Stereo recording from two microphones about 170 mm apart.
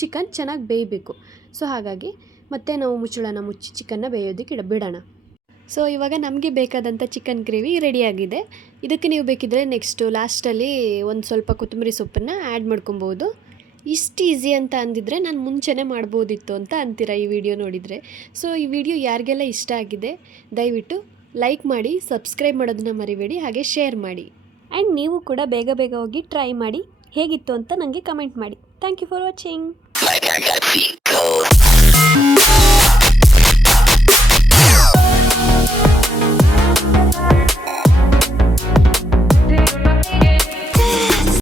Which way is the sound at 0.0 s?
20° right (ahead or behind).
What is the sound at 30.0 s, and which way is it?
Music, centre (ahead or behind).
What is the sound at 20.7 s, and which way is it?
A woman's voice, 50° right (ahead or behind).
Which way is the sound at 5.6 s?
50° right (ahead or behind).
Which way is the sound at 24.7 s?
30° right (ahead or behind).